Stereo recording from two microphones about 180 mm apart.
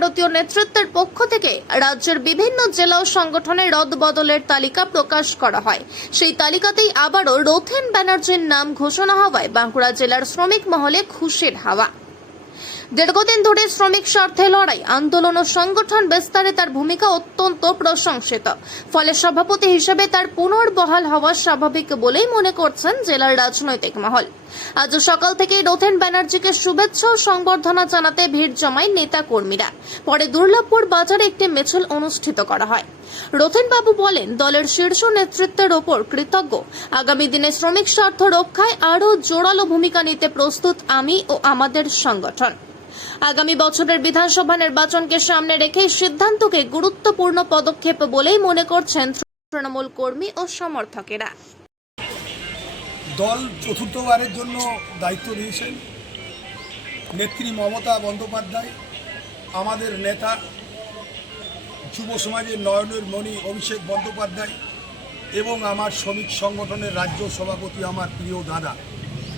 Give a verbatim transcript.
ভারতীয় নেতৃত্বের পক্ষ থেকে রাজ্যের বিভিন্ন জেলা ও সংগঠনের রদবদলের তালিকা প্রকাশ করা হয়। সেই তালিকাতেই আবারও রথেন ব্যানার্জির নাম ঘোষণা হওয়ায় বাঁকুড়া জেলার শ্রমিক মহলে খুশির হাওয়া। দীর্ঘদিন ধরে শ্রমিক স্বার্থে লড়াই, আন্দোলন ও সংগঠন বিস্তারে তার ভূমিকা অত্যন্ত প্রশংসিত। ফলে সভাপতি হিসেবে তার পুনর্বহাল হওয়া স্বাভাবিক বলেই মনে করছেন জেলার রাজনৈতিক মহল। আজ সকাল থেকেই রথেন ব্যানার্জিকে শুভেচ্ছা ও সংবর্ধনা জানাতে ভিড় জমায় নেতা কর্মীরা। পরে দুর্লভপুর বাজারে একটি মিছিল অনুষ্ঠিত করা হয়। রথেন বাবু বলেন, দলের শীর্ষ নেতৃত্বের ওপর কৃতজ্ঞ। আগামী দিনে শ্রমিক স্বার্থ রক্ষায় আরও জোরালো ভূমিকা নিতে প্রস্তুত আমি ও আমাদের সংগঠন। আগামী বছরের বিধানসভা নির্বাচনকে সামনে রেখে সিদ্ধান্তকে গুরুত্বপূর্ণ পদক্ষেপ বলেই মনে করছেন তৃণমূল কর্মী ও সমর্থকেরা। দল চতুর্থবারের জন্য দায়িত্ব নিয়েছেন নেত্রী মমতা বন্দ্যোপাধ্যায়, আমাদের নেতা যুব সমাজের নয়নের মণি অভিষেক বন্দ্যোপাধ্যায় এবং আমার শ্রমিক সংগঠনের রাজ্য সভাপতি আমার প্রিয় দাদা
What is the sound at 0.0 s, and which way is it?
Speech, 20° left (ahead or behind).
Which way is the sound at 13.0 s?
20° left (ahead or behind).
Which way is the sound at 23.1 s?
25° left (ahead or behind).